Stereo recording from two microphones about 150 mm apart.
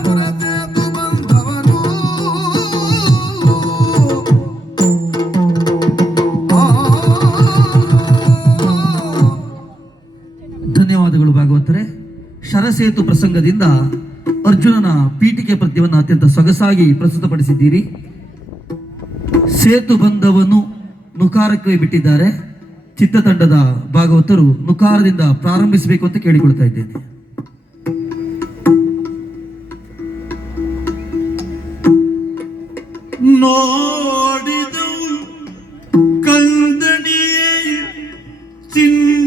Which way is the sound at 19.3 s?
20° left (ahead or behind).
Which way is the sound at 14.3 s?
20° left (ahead or behind).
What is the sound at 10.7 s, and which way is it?
Music, 30° left (ahead or behind).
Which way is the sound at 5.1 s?
25° left (ahead or behind).